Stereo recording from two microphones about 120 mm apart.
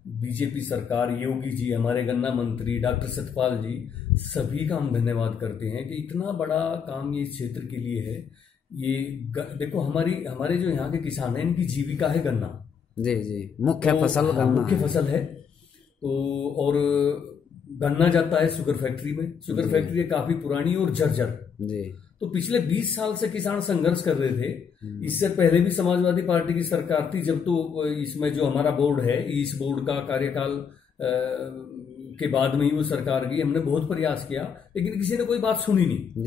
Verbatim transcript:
BJP सरकार, योगी जी, हमारे गन्ना मंत्री डॉक्टर सतपाल जी, सभी का हम धन्यवाद करते हैं कि इतना बड़ा काम ये इस क्षेत्र के लिए है। ये देखो, हमारी हमारे जो यहाँ के किसान हैं, इनकी जीविका है गन्ना। जी जी, मुख्य तो, फसल गन्ना, मुख्य फसल है। तो और गन्ना जाता है शुगर फैक्ट्री में। शुगर फैक्ट्री है काफी पुरानी और जर्जर। जी। तो पिछले बीस साल से किसान संघर्ष कर रहे थे। इससे पहले भी समाजवादी पार्टी की सरकार थी, जब तो इसमें जो हमारा बोर्ड है, इस बोर्ड का कार्यकाल के बाद में ही वो सरकार गई। हमने बहुत प्रयास किया, लेकिन किसी ने कोई बात सुनी नहीं।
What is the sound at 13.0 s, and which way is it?
A man's voice, 5° left (ahead or behind).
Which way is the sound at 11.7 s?
Centre (ahead or behind).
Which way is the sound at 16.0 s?
Centre (ahead or behind).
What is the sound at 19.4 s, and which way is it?
A man's voice, 5° left (ahead or behind).